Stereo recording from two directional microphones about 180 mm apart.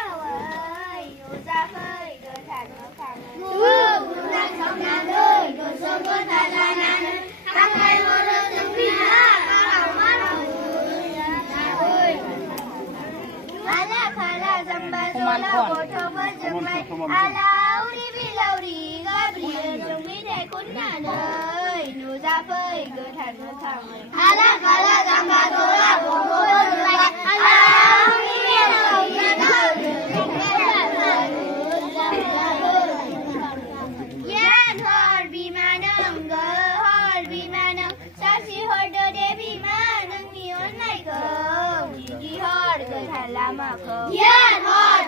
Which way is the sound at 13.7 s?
20° right (ahead or behind).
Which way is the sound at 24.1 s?
45° left (ahead or behind).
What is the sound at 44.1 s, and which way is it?
Child singing, 40° left (ahead or behind).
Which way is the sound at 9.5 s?
65° right (ahead or behind).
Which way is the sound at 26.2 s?
20° left (ahead or behind).